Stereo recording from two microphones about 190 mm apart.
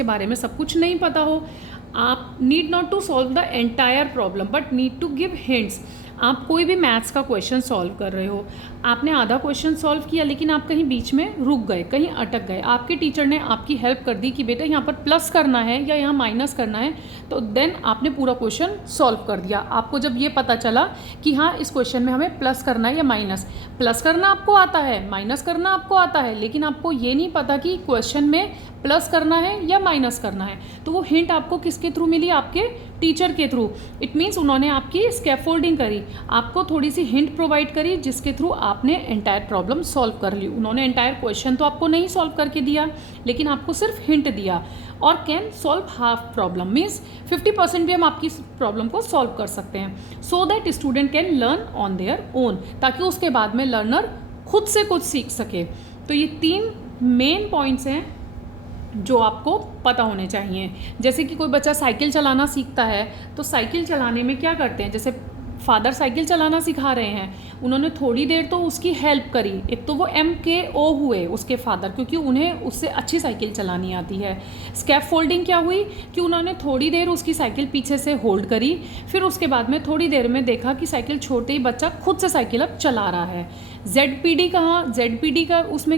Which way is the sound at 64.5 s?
35° right (ahead or behind).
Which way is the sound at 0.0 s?
45° right (ahead or behind).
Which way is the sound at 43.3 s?
30° right (ahead or behind).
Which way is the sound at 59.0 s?
35° right (ahead or behind).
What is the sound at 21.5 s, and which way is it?
A woman's voice, 20° right (ahead or behind).